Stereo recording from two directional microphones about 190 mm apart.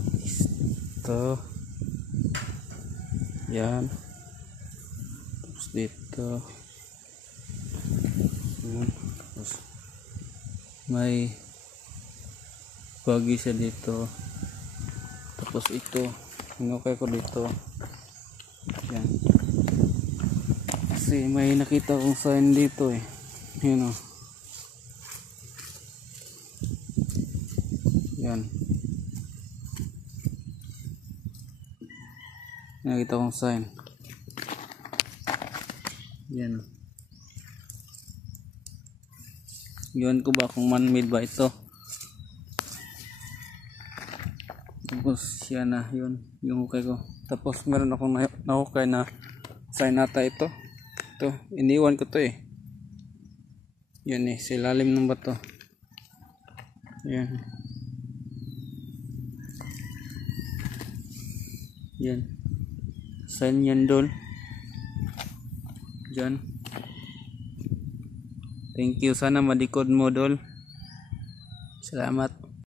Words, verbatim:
Dito. Yan. Terus dito. Yan. Terus may bagi siya dito. Tapos ito, hinukay ko dito. Yan. Kasi may nakita kong sign dito eh. Yun o. Yan. Nakita kong sign. Yan. Yun ko ba kung man-made ba ito. Tapos yan na, yun yung hukay ko. Tapos meron akong nahukay na sign nata ito. Ito, iniwan ko to eh. Yan eh, silalim ng bato. Yan. Yan. Sign yan doon. Diyan. Thank you. Sana madikod mo, Dol. Salamat.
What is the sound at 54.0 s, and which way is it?
Speech, centre (ahead or behind).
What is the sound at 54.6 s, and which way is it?
Speech, 5° left (ahead or behind).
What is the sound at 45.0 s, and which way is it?
Speech, 5° right (ahead or behind).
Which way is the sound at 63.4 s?
10° left (ahead or behind).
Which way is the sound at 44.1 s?
20° left (ahead or behind).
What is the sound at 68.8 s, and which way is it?
Speech, 5° right (ahead or behind).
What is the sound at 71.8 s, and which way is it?
Speech, centre (ahead or behind).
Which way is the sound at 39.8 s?
Centre (ahead or behind).